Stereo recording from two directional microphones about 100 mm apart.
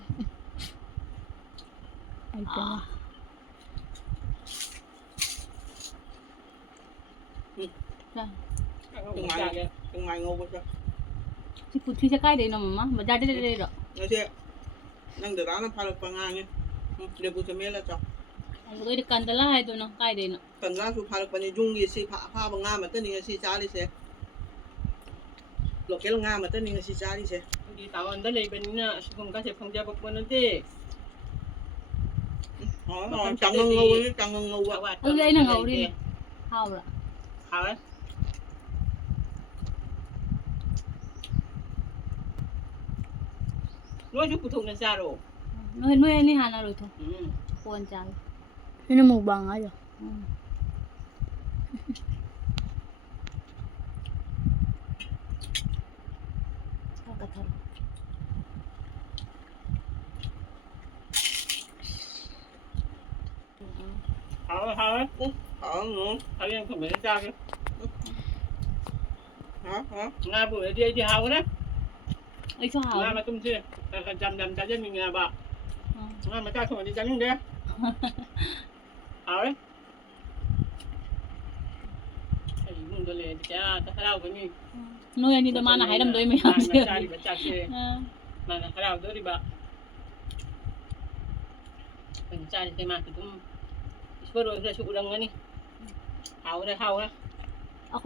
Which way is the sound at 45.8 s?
65° left (ahead or behind).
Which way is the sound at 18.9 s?
90° left.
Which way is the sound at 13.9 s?
25° right (ahead or behind).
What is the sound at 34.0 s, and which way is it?
Speech, 35° right (ahead or behind).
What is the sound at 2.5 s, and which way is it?
A woman's voice, 60° left (ahead or behind).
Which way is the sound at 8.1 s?
90° left.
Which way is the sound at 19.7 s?
85° left.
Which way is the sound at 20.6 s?
25° right (ahead or behind).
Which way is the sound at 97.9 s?
45° left (ahead or behind).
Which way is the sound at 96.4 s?
10° left (ahead or behind).